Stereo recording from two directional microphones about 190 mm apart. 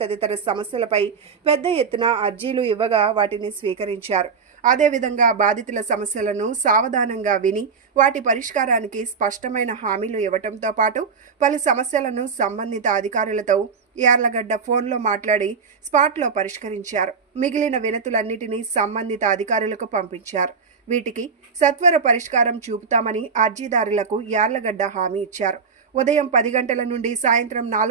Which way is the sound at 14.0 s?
40° right (ahead or behind).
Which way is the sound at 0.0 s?
30° right (ahead or behind).